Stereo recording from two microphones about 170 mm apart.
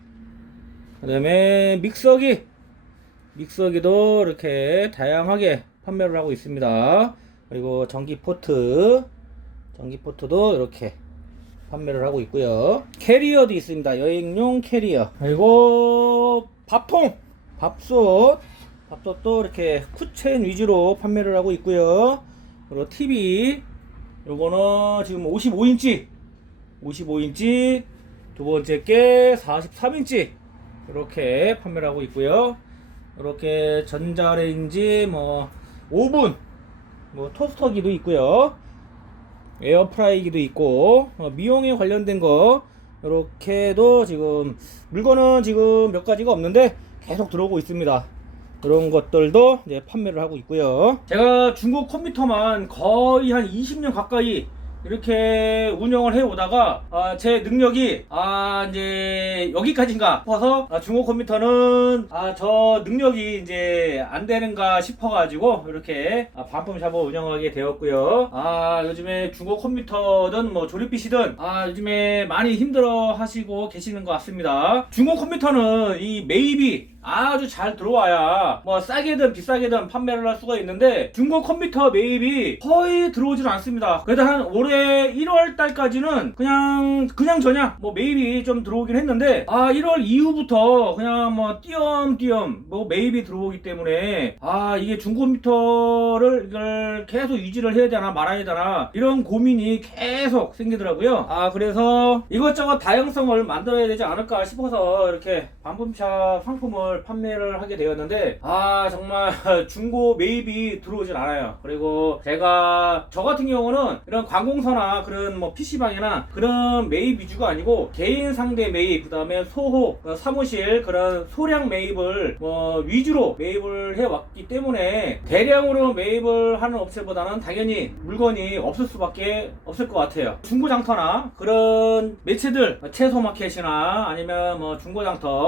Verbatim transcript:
그 다음에 믹서기. 믹서기도 이렇게 다양하게 판매를 하고 있습니다. 그리고 전기 포트. 전기 포트도 이렇게 판매를 하고 있고요. 캐리어도 있습니다. 여행용 캐리어. 그리고 밥통. 밥솥. 밥솥도 이렇게 쿠첸 위주로 판매를 하고 있고요. 그리고 티비. 요거는 지금 오십오 인치. 오십오 인치. 두 번째 게 사십삼 인치. 이렇게 판매를 하고 있고요. 이렇게 전자레인지, 뭐 오븐, 뭐 토스터기도 있고요. 에어프라이기도 있고, 어, 미용에 관련된 거 이렇게도 지금 물건은 지금 몇 가지가 없는데 계속 들어오고 있습니다. 그런 것들도 이제 판매를 하고 있고요. 제가 중국 컴퓨터만 거의 한 이십 년 가까이 이렇게 운영을 해 오다가 아, 제 능력이 아 이제 여기까지인가 싶어서 아, 중국 컴퓨터는 아, 저 능력이 이제 안 되는가 싶어 가지고 이렇게 아, 반품 샵을 운영하게 되었고요. 아 요즘에 중국 컴퓨터든 뭐 조립-피시든 아 요즘에 많이 힘들어 하시고 계시는 것 같습니다. 중국 컴퓨터는 이 매입이 아주 잘 들어와야 뭐 싸게든 비싸게든 판매를 할 수가 있는데 중국 컴퓨터 매입이 거의 들어오질 않습니다. 그래도 한 올해 일월 달까지는 그냥 그냥 저냥 뭐 매입이 좀 들어오긴 했는데 아 일월 이후부터 그냥 뭐 띄엄띄엄 뭐 매입이 들어오기 때문에 아 이게 중국 컴퓨터를 이걸 계속 유지를 해야 되나 말아야 되나 이런 고민이 계속 생기더라고요. 아 그래서 이것저것 다양성을 만들어야 되지 않을까 싶어서 이렇게 반품샵 상품을 판매를 하게 되었는데 아 정말 중고 매입이 들어오질 않아요. 그리고 제가 저 같은 경우는 이런 관공서나 그런 뭐 피시방이나 그런 매입 위주가 아니고 개인 상대 매입, 그 다음에 소호, 사무실 그런 소량 매입을 뭐 위주로 매입을 해왔기 때문에 대량으로 매입을 하는 업체보다는 당연히 물건이 없을 수밖에 없을 것 같아요. 중고장터나 그런 매체들, 채소마켓이나 아니면 뭐 중고장터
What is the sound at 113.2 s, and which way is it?
Speech, 15° left (ahead or behind).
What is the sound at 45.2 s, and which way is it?
Speech, 60° right (ahead or behind).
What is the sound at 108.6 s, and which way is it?
Speech, 15° left (ahead or behind).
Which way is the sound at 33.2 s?
85° right.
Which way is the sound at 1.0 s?
75° right (ahead or behind).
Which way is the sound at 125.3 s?
15° left (ahead or behind).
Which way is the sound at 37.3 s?
45° right (ahead or behind).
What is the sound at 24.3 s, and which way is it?
Speech, 50° right (ahead or behind).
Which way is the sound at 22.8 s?
75° right (ahead or behind).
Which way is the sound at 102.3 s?
15° left (ahead or behind).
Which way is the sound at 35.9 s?
65° right (ahead or behind).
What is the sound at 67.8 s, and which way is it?
Speech, 10° left (ahead or behind).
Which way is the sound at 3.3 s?
65° right (ahead or behind).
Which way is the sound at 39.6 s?
70° right (ahead or behind).